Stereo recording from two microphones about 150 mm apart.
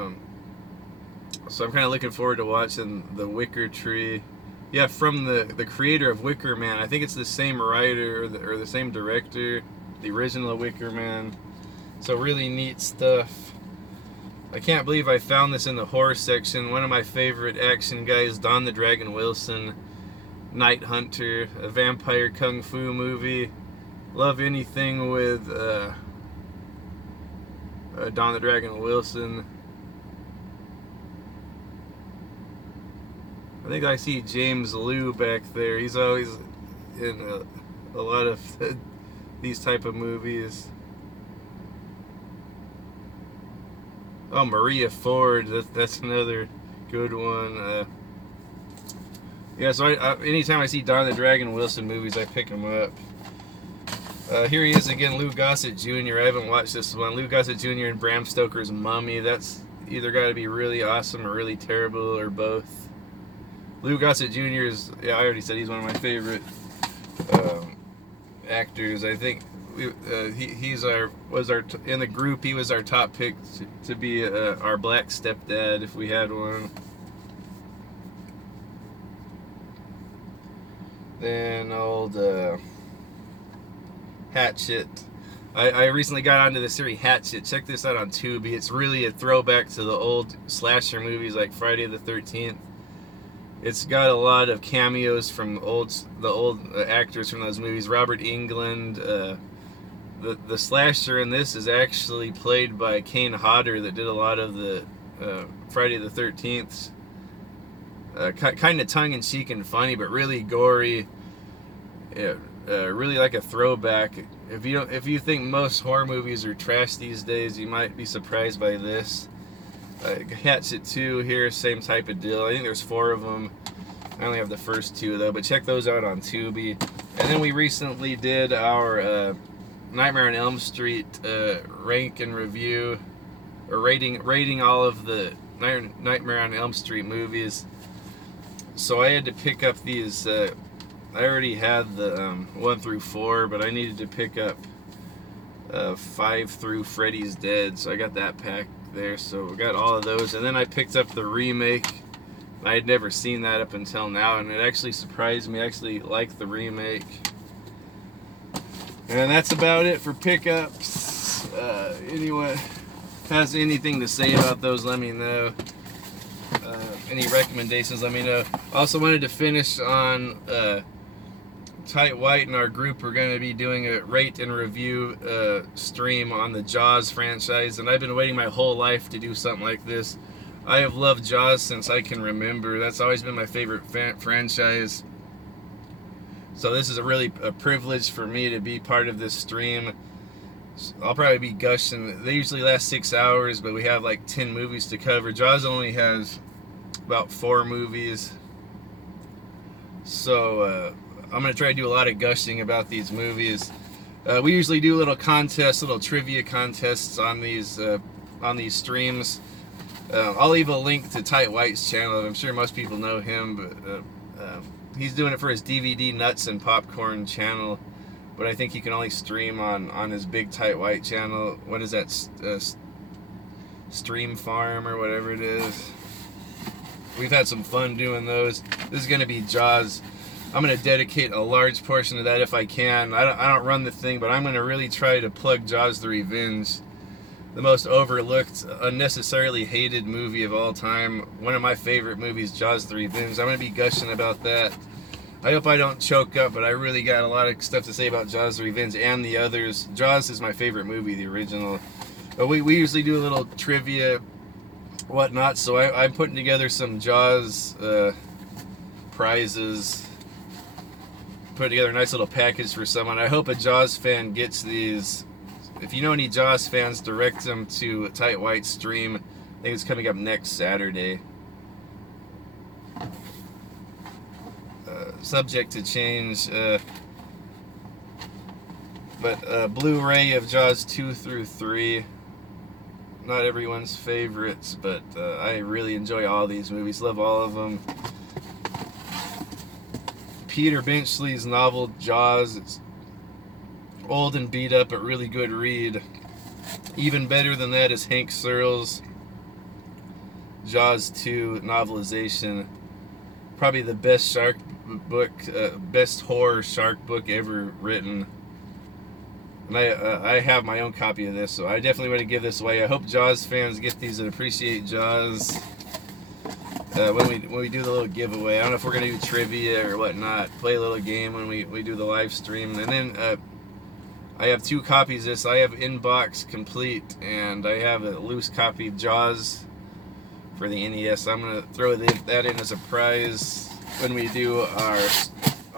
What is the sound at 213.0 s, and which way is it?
Speech, 20° right (ahead or behind).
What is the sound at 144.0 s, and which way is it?
Speech, 20° right (ahead or behind).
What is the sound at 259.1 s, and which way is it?
Speech, 20° right (ahead or behind).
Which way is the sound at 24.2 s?
30° right (ahead or behind).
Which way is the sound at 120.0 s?
25° right (ahead or behind).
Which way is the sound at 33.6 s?
30° right (ahead or behind).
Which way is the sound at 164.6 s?
15° right (ahead or behind).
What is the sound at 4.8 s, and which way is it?
Speech, 25° right (ahead or behind).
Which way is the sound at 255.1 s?
25° right (ahead or behind).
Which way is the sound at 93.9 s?
30° right (ahead or behind).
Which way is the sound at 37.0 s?
40° right (ahead or behind).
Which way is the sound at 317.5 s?
25° right (ahead or behind).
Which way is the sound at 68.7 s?
20° right (ahead or behind).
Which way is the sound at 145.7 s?
25° right (ahead or behind).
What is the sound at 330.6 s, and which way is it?
Speech, 25° right (ahead or behind).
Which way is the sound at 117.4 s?
30° right (ahead or behind).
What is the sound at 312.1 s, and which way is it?
Speech, 20° right (ahead or behind).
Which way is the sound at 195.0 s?
20° right (ahead or behind).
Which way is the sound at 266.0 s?
20° right (ahead or behind).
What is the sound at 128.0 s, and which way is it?
Speech, 20° right (ahead or behind).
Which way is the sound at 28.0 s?
30° right (ahead or behind).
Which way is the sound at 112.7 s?
30° right (ahead or behind).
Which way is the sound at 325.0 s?
25° right (ahead or behind).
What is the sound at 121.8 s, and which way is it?
Speech, 30° right (ahead or behind).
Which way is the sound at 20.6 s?
30° right (ahead or behind).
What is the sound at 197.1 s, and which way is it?
Speech, 25° right (ahead or behind).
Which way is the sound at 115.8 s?
35° right (ahead or behind).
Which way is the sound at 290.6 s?
20° right (ahead or behind).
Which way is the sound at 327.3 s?
25° right (ahead or behind).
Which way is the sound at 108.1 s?
25° right (ahead or behind).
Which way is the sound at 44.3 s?
25° right (ahead or behind).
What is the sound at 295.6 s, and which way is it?
Speech, 20° right (ahead or behind).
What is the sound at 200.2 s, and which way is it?
Speech, 25° right (ahead or behind).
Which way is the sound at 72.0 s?
25° right (ahead or behind).